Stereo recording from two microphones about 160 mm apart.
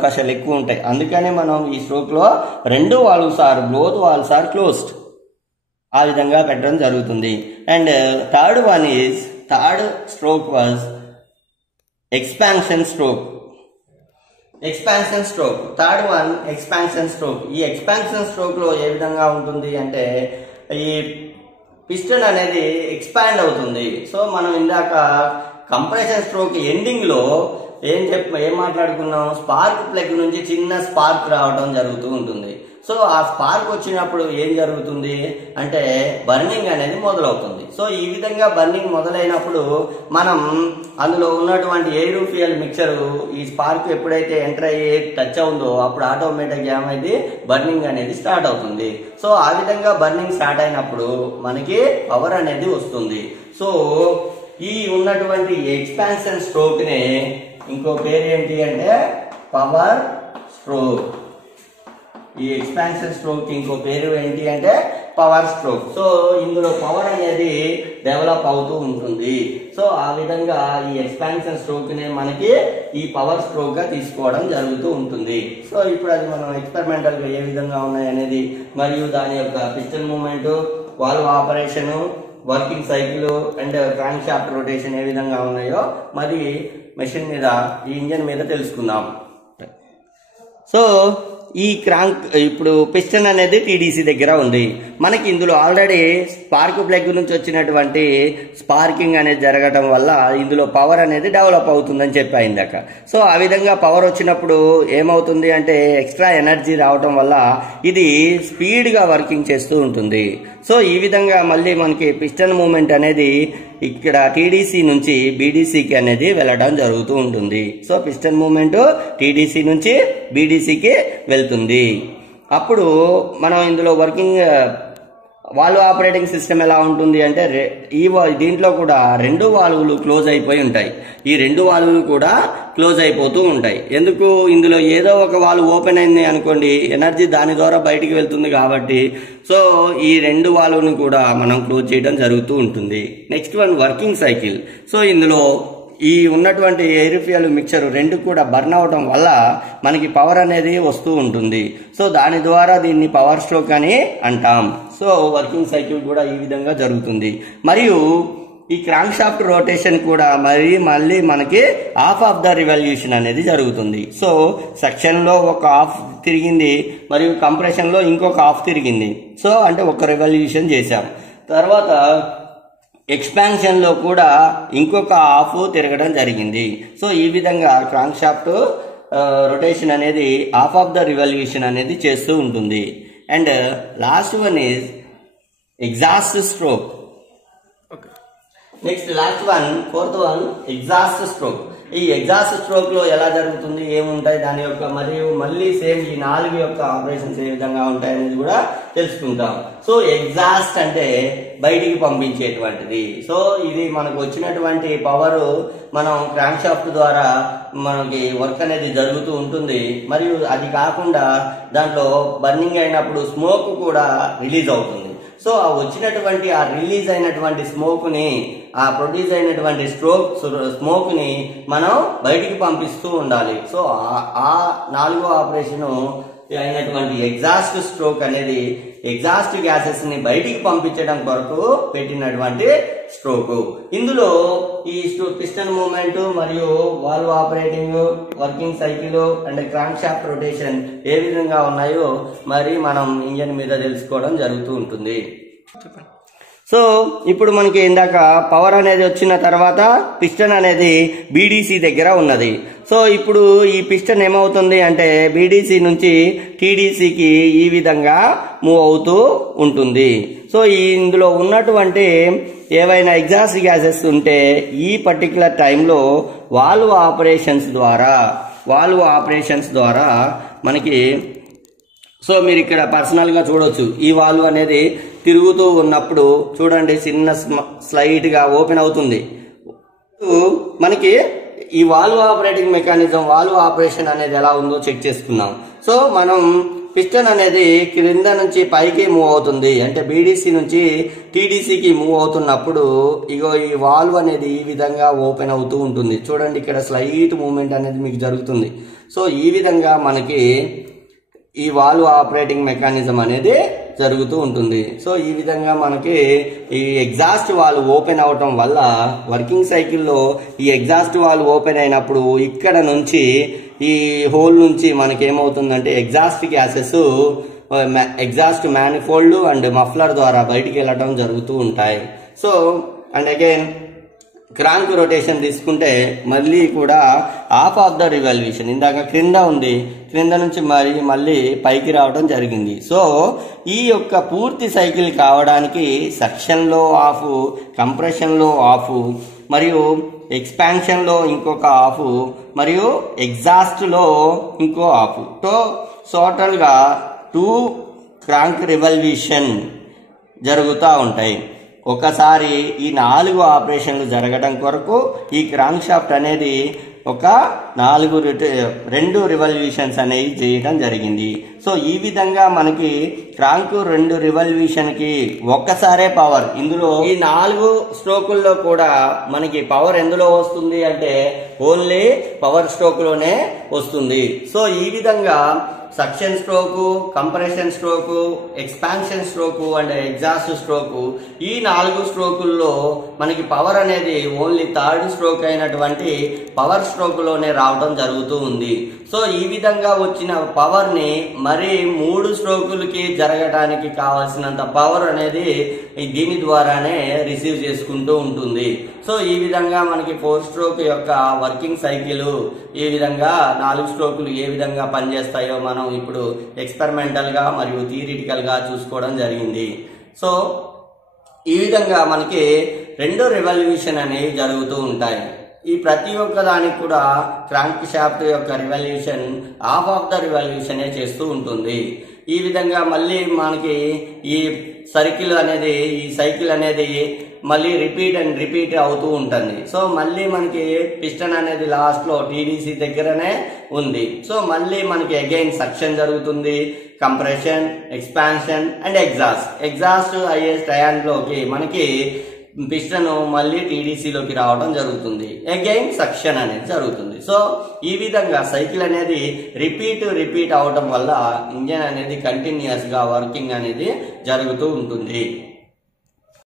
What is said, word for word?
అవకాశాలు ఎక్కువ ఉంటాయి. అందుకనే మనం ఈ స్ట్రోక్లో రెండు valves are both valves are closed ఆ విధంగా పెట్టడం జరుగుతుంది. And third one is third stroke was expansion stroke. Expansion stroke third one expansion stroke. ఈ ఎక్స్పాన్షన్ స్ట్రోక్లో ఏ విధంగా ఉంటుంది అంటే ఈ పిస్టన్ అనేది ఎక్స్పాండ్ అవుతుంది. సో మనం ఇందాక కంప్రెషన్ స్ట్రోక్ ఎండింగ్లో ఏం చెప్ ఏం మాట్లాడుకున్నాం, స్పార్క్ ప్లగ్ నుంచి చిన్న స్పార్క్ రావడం జరుగుతూ ఉంటుంది. సో ఆ స్పార్క్ వచ్చినప్పుడు ఏం జరుగుతుంది అంటే బర్నింగ్ అనేది మొదలవుతుంది. సో ఈ విధంగా బర్నింగ్ మొదలైనప్పుడు మనం అందులో ఉన్నటువంటి ఎయిర్ ఫ్యూయల్ మిక్చర్ ఈ స్పార్క్ ఎప్పుడైతే ఎంటర్ అయ్యి టచ్ అవుతుందో అప్పుడు ఆటోమేటిక్గా ఏమైంది బర్నింగ్ అనేది స్టార్ట్ అవుతుంది. సో ఆ విధంగా బర్నింగ్ స్టార్ట్ అయినప్పుడు మనకి పవర్ అనేది వస్తుంది. సో ఈ ఉన్నటువంటి ఎక్స్పాన్షన్ స్ట్రోక్ ని ఇంకో పేరు ఏంటి అంటే పవర్ స్ట్రోక్. ఈ ఎక్స్పాన్షన్ స్ట్రోక్ ఇంకో పేరు ఏంటి అంటే పవర్ స్ట్రోక్. సో ఇందులో పవర్ అనేది డెవలప్ అవుతూ ఉంటుంది. సో ఆ విధంగా ఈ ఎక్స్పాన్షన్ స్ట్రోక్ ని మనకి ఈ పవర్ స్ట్రోక్ గా తీసుకోవడం జరుగుతూ ఉంటుంది. సో ఇప్పుడు అది మనం ఎక్స్పెరిమెంటల్ గా ఏ విధంగా ఉన్నాయనేది మరియు దాని యొక్క piston movement, valve operation, working cycle and crank shaft rotation ఏ విధంగా ఉన్నాయో మరి మెషిన్ మీద ఈ ఇంజన్ మీద తెలుసుకుందాం. సో ఈ క్రాంక్ ఇప్పుడు పిస్టన్ అనేది టీడీసీ దగ్గర ఉంది. మనకి ఇందులో ఆల్రెడీ స్పార్క్ ప్లగ్ నుంచి వచ్చినటువంటి స్పార్కింగ్ అనేది జరగడం వల్ల ఇందులో పవర్ అనేది డెవలప్ అవుతుందని చెప్పా ఇందాక. సో ఆ విధంగా పవర్ వచ్చినప్పుడు ఏమవుతుంది అంటే ఎక్స్ట్రా ఎనర్జీ రావడం వల్ల ఇది స్పీడ్గా వర్కింగ్ చేస్తూ ఉంటుంది. సో ఈ విధంగా మళ్ళీ మనకి పిస్టన్ మూవ్మెంట్ అనేది ఇక్కడ టీడీసీ నుంచి బీడీసీకి అనేది వెళ్ళడం జరుగుతూ ఉంటుంది. సో పిస్టన్ మూవ్మెంట్ టీడీసీ నుంచి బీడీసీకి వెళ్తుంది. అప్పుడు మనం ఇందులో వర్కింగ్ వాల్వ్ ఆపరేటింగ్ సిస్టమ్ ఎలా ఉంటుంది అంటే ఈ దీంట్లో కూడా రెండు వాల్వులు క్లోజ్ అయిపోయి ఉంటాయి. ఈ రెండు వాల్వులు కూడా క్లోజ్ అయిపోతూ ఉంటాయి. ఎందుకు, ఇందులో ఏదో ఒక వాల్వ్ ఓపెన్ అయింది అనుకోండి, ఎనర్జీ దాని ద్వారా బయటికి వెళ్తుంది కాబట్టి సో ఈ రెండు వాల్వ్ను కూడా మనం క్లోజ్ చేయడం జరుగుతూ ఉంటుంది. Next one working cycle. So ఇందులో ఈ ఉన్నటువంటి ఎయిర్ ఫ్యూయల్ మిక్చర్ రెండు కూడా బర్న్ అవడం వల్ల మనకి పవర్ అనేది వస్తూ ఉంటుంది. సో దాని ద్వారా దీన్ని పవర్ స్ట్రోక్ అని అంటాం. సో వర్కింగ్ సైకిల్ కూడా ఈ విధంగా జరుగుతుంది. మరియు ఈ క్రాంక్ షాఫ్ట్ రొటేషన్ కూడా మరి మళ్ళీ మనకి హాఫ్ ఆఫ్ ద రివల్యూషన్ అనేది జరుగుతుంది. సో సెక్షన్లో ఒక హాఫ్ తిరిగింది మరియు కంప్రెషన్లో ఇంకొక హాఫ్ తిరిగింది. సో అంటే ఒక రివల్యూషన్ చేశాం. తర్వాత ఎక్స్పాన్షన్లో కూడా ఇంకొక హాఫ్ తిరగడం జరిగింది. సో ఈ విధంగా క్రాంక్ షాఫ్ట్ రొటేషన్ అనేది హాఫ్ ఆఫ్ ద రివల్యూషన్ అనేది చేస్తూ ఉంటుంది. And last one is exhaust stroke. Next last one fourth one exhaust stroke. ఈ ఎగ్జాస్ట్ స్ట్రోక్ లో ఎలా జరుగుతుంది, ఏముంటాయి దాని యొక్క మరియు మళ్ళీ సేమ్ ఈ నాలుగు యొక్క ఆపరేషన్స్ ఏ విధంగా ఉంటాయి అనేది కూడా తెలుసుకుంటాం. సో ఎగ్జాస్ట్ అంటే బయటికి పంపించేటువంటిది. సో ఇది మనకు వచ్చినటువంటి పవర్ మనం క్రాంక్ షాఫ్ట్ ద్వారా మనకి వర్క్ అనేది జరుగుతూ ఉంటుంది. మరియు అది కాకుండా దాంట్లో బర్నింగ్ అయినప్పుడు స్మోక్ కూడా రిలీజ్ అవుతుంది. సో ఆ వచ్చినటువంటి ఆ రిలీజ్ అయినటువంటి స్మోక్ ని ఆ ప్రొడ్యూస్ అయినటువంటి స్ట్రోక్ స్మోక్ ని మనం బయటికి పంపిస్తూ ఉండాలి. సో ఆ నాలుగో ఆపరేషన్ అయినటువంటి ఎగ్జాస్ట్ స్ట్రోక్ అనేది ఎగ్జాస్ట్ గ్యాసెస్ ని బయటికి పంపించడం కొరకు పెట్టినటువంటి స్ట్రోక్. ఇందులో ఈ పిస్టన్ మూవ్మెంట్ మరియు valve operating, working cycle and crank shaft rotation ఏ విధంగా ఉన్నాయో మరి మనం ఇంజన్ మీద తెలుసుకోవడం జరుగుతూ ఉంటుంది. సో ఇప్పుడు మనకి ఇందాక పవర్ అనేది వచ్చిన తర్వాత పిస్టన్ అనేది బీడీసీ దగ్గర ఉన్నది. సో ఇప్పుడు ఈ పిస్టన్ ఏమవుతుంది అంటే బీడీసీ నుంచి టీడీసీకి ఈ విధంగా మూవ్ అవుతూ ఉంటుంది. సో ఇందులో ఉన్నటువంటి ఏవైనా ఎగ్జాస్ట్ గ్యాసెస్ ఉంటే ఈ పర్టికులర్ టైంలో వాల్వ్ ఆపరేషన్స్ ద్వారా వాల్వ్ ఆపరేషన్స్ ద్వారా మనకి సో మీరు ఇక్కడ పర్సనల్గా చూడొచ్చు. ఈ వాల్వ్ అనేది తిరుగుతూ ఉన్నప్పుడు చూడండి చిన్న స్లైట్గా ఓపెన్ అవుతుంది. మనకి ఈ valve operating mechanism valve operation అనేది ఎలా ఉందో చెక్ చేసుకున్నాం. సో మనం పిస్టన్ అనేది క్రింద నుంచి పైకి మూవ్ అవుతుంది అంటే బీడీసీ నుంచి టీడీసీకి మూవ్ అవుతున్నప్పుడు ఇగో ఈ వాల్వ్ అనేది ఈ విధంగా ఓపెన్ అవుతూ ఉంటుంది. చూడండి ఇక్కడ స్లైట్ మూవ్మెంట్ అనేది మీకు జరుగుతుంది. సో ఈ విధంగా మనకి ఈ వాల్వ్ ఆపరేటింగ్ మెకానిజం అనేది జరుగుతూ ఉంటుంది. సో ఈ విధంగా మనకి ఈ ఎగ్జాస్ట్ వాల్వ్ ఓపెన్ అవటం వల్ల వర్కింగ్ సైకిల్లో ఈ ఎగ్జాస్ట్ వాల్వ్ ఓపెన్ అయినప్పుడు ఇక్కడ నుంచి ఈ హోల్ నుంచి మనకి ఏమవుతుందంటే exhaust gases exhaust manifold and muffler ద్వారా బయటికి వెళ్ళటం జరుగుతూ ఉంటాయి. So and again crank rotation తీసుకుంటే మళ్ళీ కూడా హాఫ్ ఆఫ్ ద రివాల్యూషన్ ఇందాక క్రింద ఉంది, క్రింద నుంచి మరి మళ్ళీ పైకి రావడం జరిగింది. సో ఈ యొక్క పూర్తి సైకిల్ కావడానికి సక్షన్లో హాఫ్, కంప్రెషన్లో హాఫ్, మరియు ఎక్స్పాన్షన్లో ఇంకొక హాఫ్, మరియు ఎగ్జాస్ట్లో ఇంకో హాఫ్. సో టోటల్గా టూ క్రాంక్ రివల్యూషన్ జరుగుతూ ఉంటాయి. ఒకసారి ఈ నాలుగు ఆపరేషన్లు జరగడం కొరకు ఈ క్రాంక్ షాఫ్ట్ అనేది ఒక నాలుగు రెండు రివల్యూషన్స్ అనేవి చేయడం జరిగింది. సో ఈ విధంగా మనకి క్రాంక్ రెండు రివల్యూషన్ కి ఒక్కసారే పవర్ ఇందులో ఈ నాలుగు స్ట్రోకుల్లో కూడా మనకి పవర్ ఎందులో వస్తుంది అంటే ఓన్లీ పవర్ స్ట్రోక్ లోనే వస్తుంది. సో ఈ విధంగా suction stroke, compression stroke, expansion stroke and exhaust stroke ఈ నాలుగు స్ట్రోకుల్లో మనకి పవర్ అనేది ఓన్లీ థర్డ్ స్ట్రోక్ అయినటువంటి పవర్ స్ట్రోక్ లోనే రావడం జరుగుతూ ఉంది. సో ఈ విధంగా వచ్చిన పవర్ ని మరి మూడు స్ట్రోకులకి జరగడానికి కావాల్సినంత పవర్ అనేది దీని ద్వారానే రిసీవ్ చేసుకుంటూ ఉంటుంది. సో ఈ విధంగా మనకి ఫోర్ స్ట్రోక్ యొక్క వర్కింగ్ సైకిల్ ఈ విధంగా నాలుగు స్ట్రోకులు ఏ విధంగా పనిచేస్తాయో మనం ఇప్పుడు ఎక్స్పెరిమెంటల్ గా మరియు థియరిటికల్ గా చూసుకోవడం జరిగింది. సో ఈ విధంగా మనకి రెండో రెవల్యూషన్ అనేవి జరుగుతూ ఉంటాయి. ఈ ప్రతి ఒక్క దానికి కూడా క్రాంక్ షాఫ్ట్ యొక్క revolution half of the revolution చేస్తూ ఉంటుంది. ఈ విధంగా మళ్ళీ మనకి ఈ సర్కిల్ అనేది ఈ సైకిల్ అనేది మళ్ళీ రిపీట్ అండ్ రిపీట్ అవుతూ ఉంటుంది. సో మళ్ళీ మనకి పిస్టన్ అనేది లాస్ట్ లో టీడీసీ దగ్గరనే ఉంది. సో మళ్ళీ మనకి అగైన్ సక్షన్ జరుగుతుంది, compression, expansion and exhaust. Exhaust అయ్యే టయాన్లోకి మనకి పిస్టన్ మళ్ళీ టీడీసీలోకి రావడం జరుగుతుంది. అగైన్ సక్షన్ అనేది జరుగుతుంది. సో ఈ విధంగా సైకిల్ అనేది రిపీట్ రిపీట్ అవడం వల్ల ఇంజన్ అనేది కంటిన్యూస్ గా వర్కింగ్ అనేది జరుగుతూ ఉంటుంది.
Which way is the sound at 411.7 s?
10° right (ahead or behind).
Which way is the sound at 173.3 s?
45° right (ahead or behind).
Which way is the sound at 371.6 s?
45° right (ahead or behind).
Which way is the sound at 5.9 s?
50° right (ahead or behind).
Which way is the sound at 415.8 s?
10° right (ahead or behind).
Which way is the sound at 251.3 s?
65° right (ahead or behind).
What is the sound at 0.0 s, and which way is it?
A man's voice, 40° right (ahead or behind).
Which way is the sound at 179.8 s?
45° right (ahead or behind).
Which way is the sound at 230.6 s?
25° right (ahead or behind).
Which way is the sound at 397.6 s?
10° right (ahead or behind).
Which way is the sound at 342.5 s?
40° right (ahead or behind).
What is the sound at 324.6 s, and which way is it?
A man's voice, 40° right (ahead or behind).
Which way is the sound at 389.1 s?
5° right (ahead or behind).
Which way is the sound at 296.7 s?
35° right (ahead or behind).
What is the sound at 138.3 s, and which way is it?
A man's voice, 90° right.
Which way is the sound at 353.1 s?
35° right (ahead or behind).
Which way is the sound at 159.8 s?
65° right (ahead or behind).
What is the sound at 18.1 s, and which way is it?
A man's voice, 30° right (ahead or behind).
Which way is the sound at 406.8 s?
10° right (ahead or behind).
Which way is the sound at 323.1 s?
45° right (ahead or behind).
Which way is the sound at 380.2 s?
10° right (ahead or behind).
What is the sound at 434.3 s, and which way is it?
Speech, 10° right (ahead or behind).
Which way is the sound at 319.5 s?
45° right (ahead or behind).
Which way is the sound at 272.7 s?
90° right.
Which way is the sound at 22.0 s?
30° right (ahead or behind).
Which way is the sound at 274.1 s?
60° right (ahead or behind).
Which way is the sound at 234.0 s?
20° right (ahead or behind).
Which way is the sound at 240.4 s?
25° right (ahead or behind).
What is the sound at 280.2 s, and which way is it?
A man's voice, 65° right (ahead or behind).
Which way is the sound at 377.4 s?
10° right (ahead or behind).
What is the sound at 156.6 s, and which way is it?
A man's voice, 60° right (ahead or behind).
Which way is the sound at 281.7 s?
40° right (ahead or behind).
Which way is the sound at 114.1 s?
60° right (ahead or behind).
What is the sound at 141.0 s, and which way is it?
A man's voice, 90° right.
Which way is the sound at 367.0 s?
35° right (ahead or behind).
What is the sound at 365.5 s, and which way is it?
A man's voice, 25° right (ahead or behind).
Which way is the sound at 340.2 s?
35° right (ahead or behind).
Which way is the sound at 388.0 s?
5° left (ahead or behind).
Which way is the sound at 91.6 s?
55° right (ahead or behind).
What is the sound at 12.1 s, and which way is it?
A man's voice, 50° right (ahead or behind).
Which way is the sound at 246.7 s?
55° right (ahead or behind).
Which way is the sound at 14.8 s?
35° right (ahead or behind).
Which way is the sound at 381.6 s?
5° right (ahead or behind).